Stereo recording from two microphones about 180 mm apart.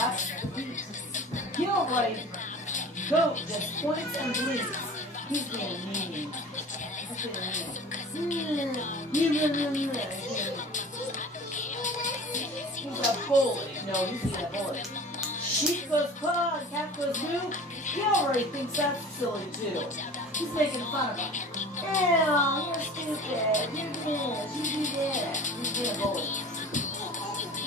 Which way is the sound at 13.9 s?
45° left (ahead or behind).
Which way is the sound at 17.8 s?
45° left (ahead or behind).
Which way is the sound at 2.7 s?
45° left (ahead or behind).